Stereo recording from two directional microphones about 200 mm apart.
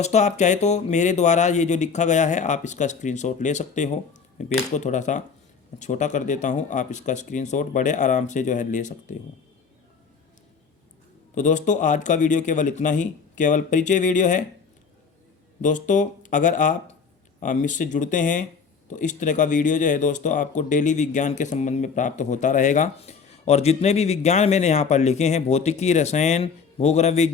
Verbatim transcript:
दोस्तों आप चाहे तो मेरे द्वारा ये जो लिखा गया है आप इसका स्क्रीनशॉट ले सकते हो। मैं पेज को थोड़ा सा छोटा कर देता हूँ, आप इसका स्क्रीनशॉट बड़े आराम से जो है ले सकते हो। तो दोस्तों आज का वीडियो केवल इतना ही, केवल परिचय वीडियो है। दोस्तों अगर आप मुझसे जुड़ते हैं तो इस तरह का वीडियो जो है दोस्तों आपको डेली विज्ञान के संबंध में प्राप्त होता रहेगा। और जितने भी विज्ञान मैंने यहाँ पर लिखे हैं, भौतिकी, रसायन, भूगर्भ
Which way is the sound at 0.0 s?
35° left (ahead or behind).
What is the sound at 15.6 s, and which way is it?
Speech, 40° left (ahead or behind).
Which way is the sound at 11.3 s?
40° left (ahead or behind).